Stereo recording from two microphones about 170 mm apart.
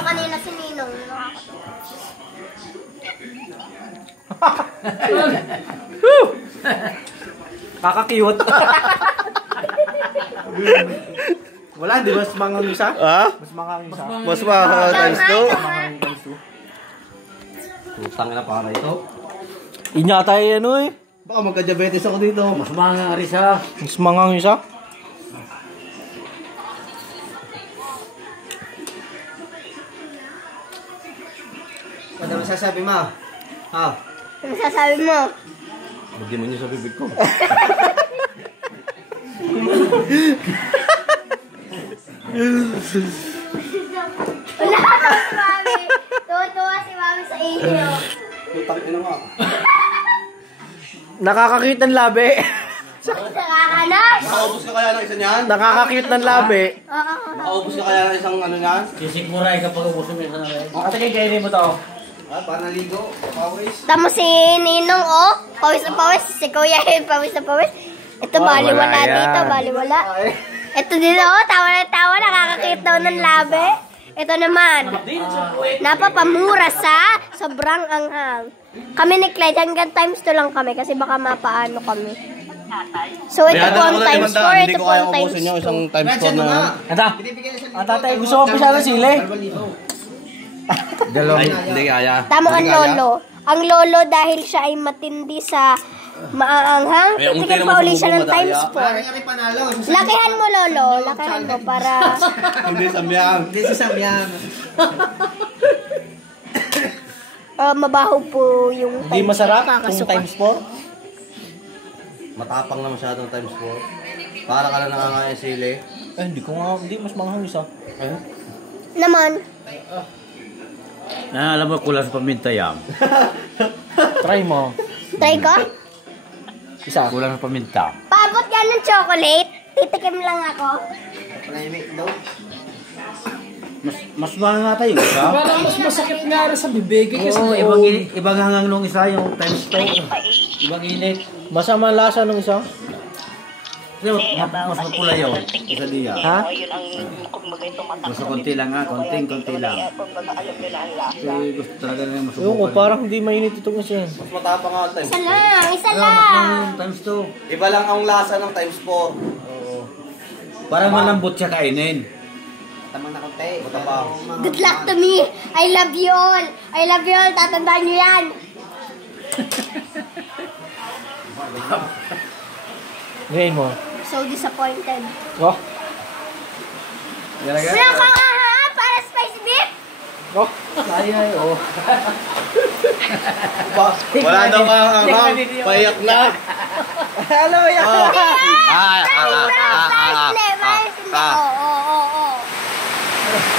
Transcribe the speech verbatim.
Kanina si Ninong. Kaka-cute. Wala, di mas mangang isa? Ha? Mas mangang isa. Mas mangang times two? Tutang na para ito. Inya tayo ano eh. Baka magka-diabetes ako dito. Mas mangang isa. Mas mangang isa? Ano masasabi mo? Ha? Ano masasabi mo? Bagyan mo niyo sa bibig ko. Wala ka si Mami. Tutuwa si Mami sa inyo. Tutang ina nga. Nakakakit ng labi. Nakakanas. Nakaubos ka kaya ng isa niyan? Nakakakit ng labi. Nakaubos ka kaya ng isang ano niyan? Sisigmuray kapag ubusin mo yung isa na rin. Ate kay kainin mo to. Ah, para naligo, pawis. Tamo si Ninong, oh. Pawis na pawis. Si Kuya yun, pawis na pawis. Ito, oh, baliwala dito, baliwala. Ito din, oh. Tawa na tawa, nakakakita daw ng labi. Ito naman, napapamura sa sobrang anghang. Kami ni Clyde, hanggang times two lang kami kasi baka mapaano kami. So, ito po ang times four, ito po ang times two. Isang times four na. Ata, tatay, gusto ko pa siya ng sili. Dalawang, hindi kaya. Tama ang lolo. Ang lolo dahil siya ay matindi sa maaanghang. Tingnan pa uli siya ng times four. Lakihan mo lolo. Lakihan mo para... Hindi samyang. Hindi samyang. Uh, mabaho po yung times. Hindi masarap kung times four? Matapang na masyadong times four. Para ka na nangangain sili. Eh, hindi ko nga. Hindi, mas manghang isa. Eh? Naman. Na, alam mo, kulang sa paminta yan. Try mo. Try ko? Isa. Kulang sa paminta. Paabot yan ng chocolate. Titikim lang ako. Mas mas mahal nga tayo, isa? Parang mas masakit nga rin sa bibig. Oo, ibang, ibang hangang nung isa, yung times two. Ibang init. Masama lasa nung isa. Mas mapula yun. Isa diya. Ha? Mas konti lang nga. Konting, konti lang. Kasi gusto talaga na masubukan. Yung parang hindi mainit itong isa. Mas matapang nga times two. Isa lang. Isa lang. Times two. Iba lang ang lasa ng times four. Parang malambot siya kainin. Tamang na konti. Good luck to me. I love you all. I love you all. Tatandaan nyo yan. Ngayon mo. So disappointed. Oh. Wala ka nga ha? Para spicy beef? Oh. Sayay, oh. Wala daw ka ang payak na. Alam mo yan. Ah, ah, ah, ah, ah, ah, ah, ah, ah, ah,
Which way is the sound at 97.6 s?
10° right (ahead or behind).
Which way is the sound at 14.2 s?
15° right (ahead or behind).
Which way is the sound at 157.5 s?
20° left (ahead or behind).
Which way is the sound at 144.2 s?
5° left (ahead or behind).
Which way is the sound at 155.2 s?
30° right (ahead or behind).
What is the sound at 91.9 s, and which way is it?
Speech, 30° right (ahead or behind).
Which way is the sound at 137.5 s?
15° right (ahead or behind).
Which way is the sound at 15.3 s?
15° right (ahead or behind).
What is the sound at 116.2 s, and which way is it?
Speech, 35° right (ahead or behind).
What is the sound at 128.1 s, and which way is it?
A child's voice, 15° right (ahead or behind).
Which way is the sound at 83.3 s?
15° right (ahead or behind).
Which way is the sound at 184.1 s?
5° right (ahead or behind).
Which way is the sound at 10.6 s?
10° right (ahead or behind).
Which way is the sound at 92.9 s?
10° right (ahead or behind).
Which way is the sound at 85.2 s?
30° right (ahead or behind).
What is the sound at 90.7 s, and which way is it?
Speech, 20° right (ahead or behind).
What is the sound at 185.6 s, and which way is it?
Speech, 30° right (ahead or behind).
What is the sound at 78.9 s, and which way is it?
A woman's voice, 15° right (ahead or behind).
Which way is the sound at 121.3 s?
10° right (ahead or behind).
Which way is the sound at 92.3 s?
10° right (ahead or behind).